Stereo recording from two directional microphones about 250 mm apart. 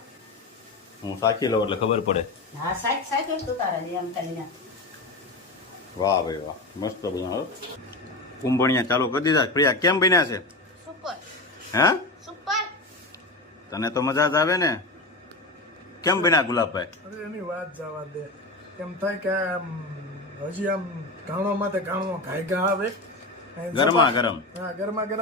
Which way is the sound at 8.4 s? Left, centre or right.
Centre.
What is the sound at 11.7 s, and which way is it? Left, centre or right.
Speech, centre.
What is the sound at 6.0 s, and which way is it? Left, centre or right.
Speech, centre.